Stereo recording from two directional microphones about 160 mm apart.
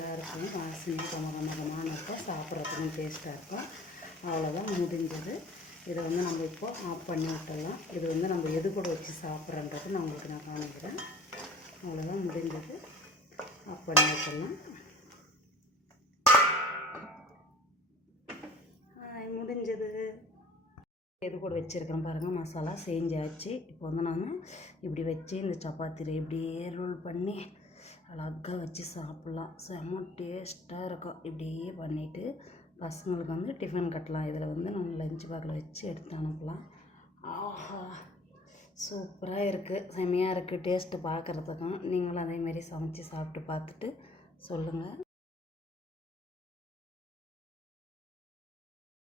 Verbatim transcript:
இருக்கும். வாசனை கம கமகமான இருக்கும், சாப்பிட்றதுக்கும் டேஸ்ட்டாக இருக்கும். அவ்வளோதான், முடிஞ்சது. இதை வந்து நம்ம இப்போது ஆஃப் பண்ணி விட்டுடலாம். இது வந்து நம்ம எது கூட வச்சு சாப்பிட்றன்றது நான் உங்களுக்கு நான் காமிக்கிறேன். அவ்வளோதான், முடிஞ்சது. ஆஃப் பண்ணி விட்டுடலாம். முடிஞ்சது. எது கூட வச்சுருக்கிறேன் பாருங்கள், மசாலா செஞ்சாச்சு. இப்போ வந்து நான் இப்படி வச்சு இந்த சப்பாத்தியில் இப்படியே ரோல் பண்ணி அழகாக வச்சு சாப்பிட்லாம். செம்ம டேஸ்ட்டாக இருக்கும். இப்படியே பண்ணிவிட்டு பசங்களுக்கு வந்து டிஃபன் கட்டலாம். இதில் வந்து நம்ம லஞ்ச் பேக்கில் வச்சு எடுத்து அனுப்பலாம். ஆஹா, சூப்பராக இருக்குது, செம்மையாக இருக்குது டேஸ்ட்டு பார்க்குறதுக்கும். நீங்களும் அதேமாரி சமைச்சி சாப்பிட்டு பார்த்துட்டு சொல்லுங்கள்.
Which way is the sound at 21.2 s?
45° left (ahead or behind).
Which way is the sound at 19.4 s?
60° left (ahead or behind).